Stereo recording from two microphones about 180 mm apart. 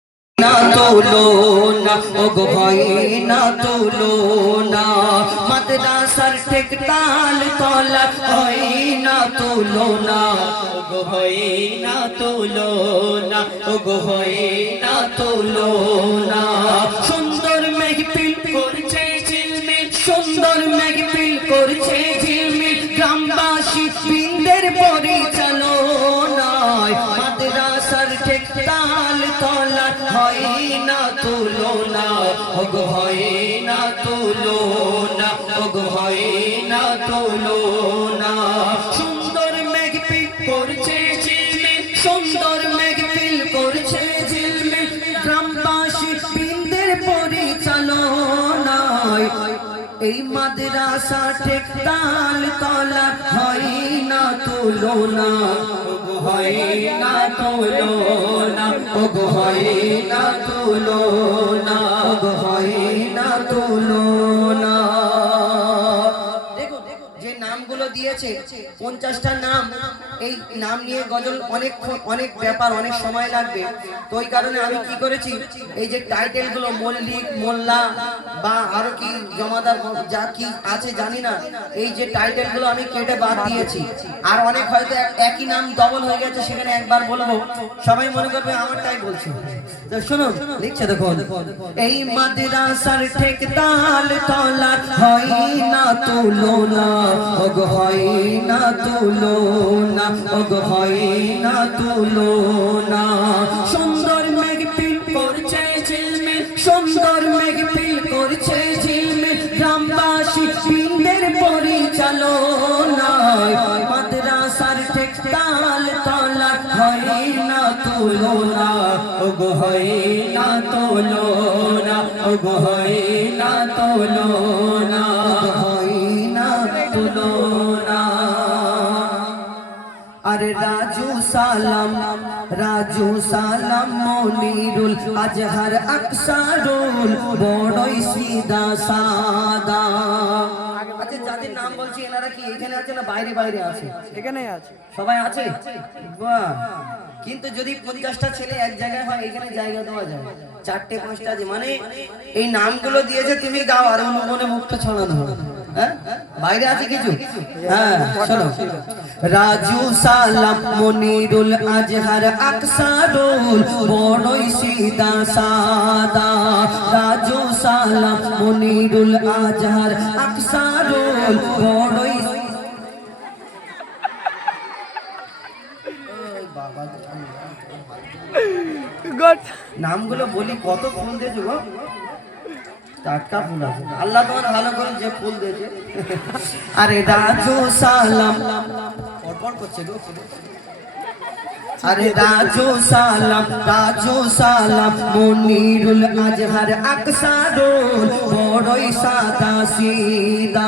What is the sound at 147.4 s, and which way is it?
Speech, 15° left (ahead or behind).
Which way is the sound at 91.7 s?
15° left (ahead or behind).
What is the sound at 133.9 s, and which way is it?
Speech, 15° left (ahead or behind).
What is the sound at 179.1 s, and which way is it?
A man's voice, 5° left (ahead or behind).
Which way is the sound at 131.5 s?
15° left (ahead or behind).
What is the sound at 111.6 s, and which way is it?
Music, 20° left (ahead or behind).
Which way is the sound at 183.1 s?
15° left (ahead or behind).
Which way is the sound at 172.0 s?
15° left (ahead or behind).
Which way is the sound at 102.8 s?
15° left (ahead or behind).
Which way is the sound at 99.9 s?
20° left (ahead or behind).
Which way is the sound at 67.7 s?
20° left (ahead or behind).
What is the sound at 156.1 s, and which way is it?
A man's voice, 15° left (ahead or behind).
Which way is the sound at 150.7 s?
15° left (ahead or behind).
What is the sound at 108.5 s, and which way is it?
Music, 20° left (ahead or behind).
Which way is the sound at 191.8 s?
20° left (ahead or behind).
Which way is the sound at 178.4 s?
10° left (ahead or behind).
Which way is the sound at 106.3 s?
15° left (ahead or behind).